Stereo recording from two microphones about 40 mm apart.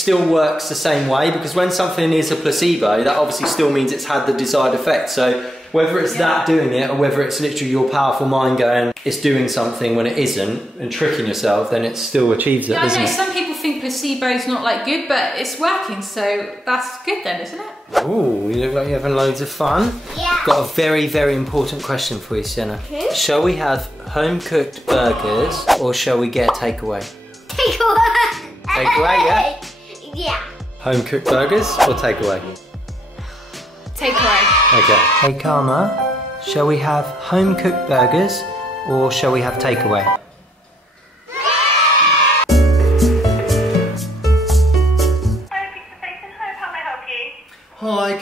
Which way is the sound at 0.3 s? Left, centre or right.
Centre.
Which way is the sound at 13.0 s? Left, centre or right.
Centre.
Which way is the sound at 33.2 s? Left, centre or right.
Centre.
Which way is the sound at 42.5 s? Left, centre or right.
Centre.